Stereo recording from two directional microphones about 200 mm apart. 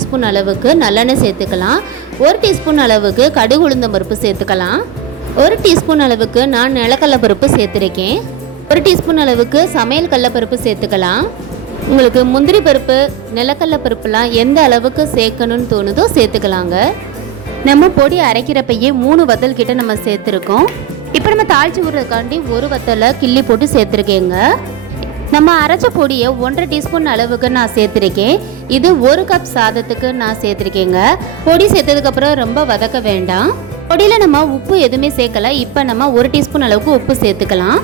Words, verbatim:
Spoon அளவுக்கு நல்லெண்ணெய் சேர்த்துக்கலாம். ஒரு டீஸ்பூன் அளவுக்கு கடுகு உளுந்தம் பருப்பு சேர்த்துக்கலாம். ஒரு டீஸ்பூன் அளவுக்கு நான் நிலக்கடலை பருப்பு சேர்த்துருக்கேன். ஒரு டீஸ்பூன் அளவுக்கு சமையல் கடலைப்பருப்பு சேர்த்துக்கலாம். உங்களுக்கு முந்திரி பருப்பு நிலக்கடலை பருப்புலாம் எந்த அளவுக்கு சேர்க்கணும்னு தோணுதோ சேர்த்துக்கலாங்க. நம்ம பொடி அரைக்கிறப்பையே மூணு வத்தல் கிட்ட நம்ம சேர்த்துருக்கோம். இப்போ நம்ம தாளிச்சு விடுறதுக்காண்டி ஒரு வத்தலை கிள்ளி போட்டு சேர்த்துருக்கேங்க. நம்ம அரைச்ச பொடியை ஒன்றரை டீஸ்பூன் அளவுக்கு நான் சேர்த்துருக்கேன். இது ஒரு கப் சாதத்துக்கு நான் சேர்த்துருக்கேங்க. பொடி சேர்த்ததுக்கப்புறம் ரொம்ப வதக்க வேண்டாம். பொடியில் நம்ம உப்பு எதுவுமே சேர்க்கல. இப்போ நம்ம ஒரு டீஸ்பூன் அளவுக்கு உப்பு சேர்த்துக்கலாம்.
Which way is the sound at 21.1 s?
45° right (ahead or behind).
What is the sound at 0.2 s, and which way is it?
A woman's voice, 40° right (ahead or behind).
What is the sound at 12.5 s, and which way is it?
A woman's voice, 50° right (ahead or behind).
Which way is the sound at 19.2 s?
55° right (ahead or behind).